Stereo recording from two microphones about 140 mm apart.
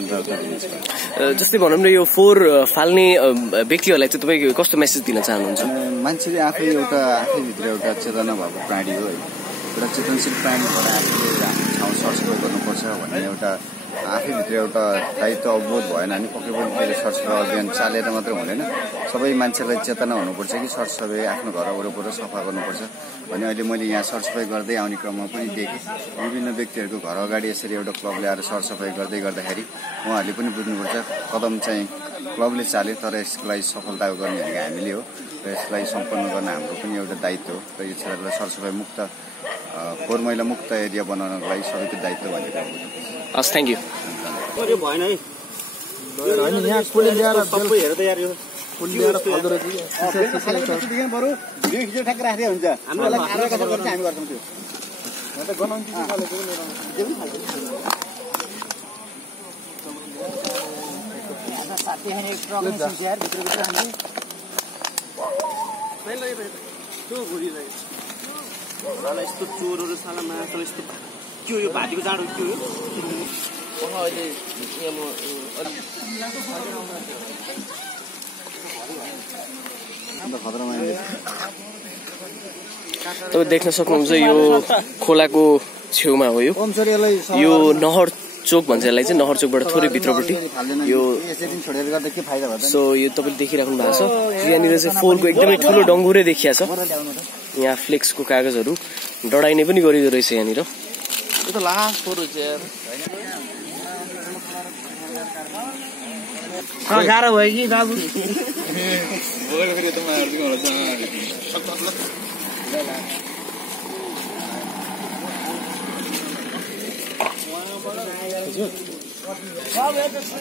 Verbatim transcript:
जस्तै भनौँ न यो फोहोर फाल्ने व्यक्तिहरूलाई चाहिँ तपाईँ कस्तो मेसेज दिन चाहनुहुन्छ? मान्छेले आफै एउटा आफैभित्र एउटा चेतना भएको प्राणी हो है, एउटा चेतनशील प्राणी भएर आफूले आफ्नो ठाउँ सरसफाइ गर्नुपर्छ भन्ने एउटा आफैभित्र एउटा दायित्व अवबोध भएन भने पक्कै पनि अहिले सरसफाइ अभियान चालेर मात्रै हुँदैन। सबै मान्छेलाई चेतना हुनुपर्छ कि सरसफाइ आफ्नो घर वरपर सफा गर्नुपर्छ भने अहिले मैले यहाँ सरसफाइ गर्दै आउने क्रममा पनि देखेँ। विभिन्न व्यक्तिहरूको घर अगाडि यसरी एउटा क्लबले आएर सरसफाइ गर्दै गर्दाखेरि उहाँहरूले पनि बुझ्नुपर्छ कदम चाहिँ क्लबले चाल्यो तर यसलाई सफलता गर्ने भनेको हामीले हो र यसलाई सम्पन्न गर्न हाम्रो पनि एउटा दायित्व हो र यो क्षेत्रलाई सरसफाइ मुक्त फोहोर मैला मुक्त एरिया बनाउनको लागि सबैको दायित्व भनेर हस्। Thank you. भएन है यहाँ पुलिस ल्याएर सबै हेर्दै यार यो पुलिस ल्याएर फाल्दो रहेछ कि बरु भिडियो खिचेर ठ्याक्क राख्दै हुन्छ। हामीलाई कारवाही कसरी गर्छ हामी गर्छौँ त्यो यहाँ त गनाउनु चाहिँ खालेको त्यो पनि खाल्छ साथी हैन एक ट्रक में सिन्छ यार भित्र भित्र हामी नै लगे त्यो घुरी लगे होला यस्तो चोरहरु साला माछा यस्तो के हो यो भातीको जाडो के हो ओह अहिले यहाँ म अन्त खतरामा तपाईं देख्न सक्नुहुन्छ यो खोलाको छेउमा हो यो यो नहर चोक भन्छ यसलाई चाहिँ नहर चोकबाट थोरै भित्रपट्टि यो सो यो तपाईले देखिराख्नु भएको छ यहाँनिर चाहिँ फोहोरको एकदमै ठुलो डङ्गुरे देखिया छ। यहाँ फ्लेक्सको कागजहरू डढाइने पनि गरिदो रहेछ यहाँनिर। यो त लास्ट फोहोर छ यार गाह्रो भयो कि बाबु Good.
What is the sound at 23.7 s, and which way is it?
Speech, 10° right (ahead or behind).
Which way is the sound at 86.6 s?
45° left (ahead or behind).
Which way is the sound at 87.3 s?
Centre (ahead or behind).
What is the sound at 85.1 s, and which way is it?
Speech, centre (ahead or behind).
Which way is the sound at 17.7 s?
10° right (ahead or behind).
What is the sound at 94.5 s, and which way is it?
Speech, 20° left (ahead or behind).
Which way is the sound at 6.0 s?
35° right (ahead or behind).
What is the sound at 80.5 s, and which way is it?
Speech, 45° left (ahead or behind).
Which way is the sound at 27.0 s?
10° right (ahead or behind).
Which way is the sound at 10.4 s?
25° right (ahead or behind).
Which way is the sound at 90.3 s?
30° left (ahead or behind).